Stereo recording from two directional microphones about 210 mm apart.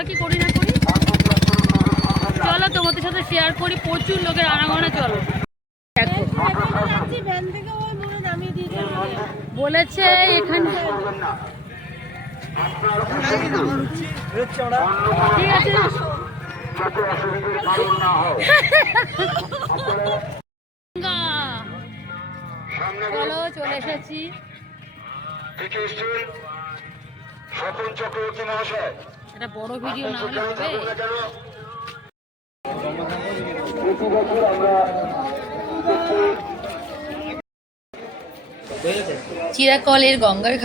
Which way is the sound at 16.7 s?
15° left (ahead or behind).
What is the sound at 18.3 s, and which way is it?
Speech, 5° right (ahead or behind).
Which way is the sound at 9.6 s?
15° right (ahead or behind).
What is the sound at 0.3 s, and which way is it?
Vehicle, 15° left (ahead or behind).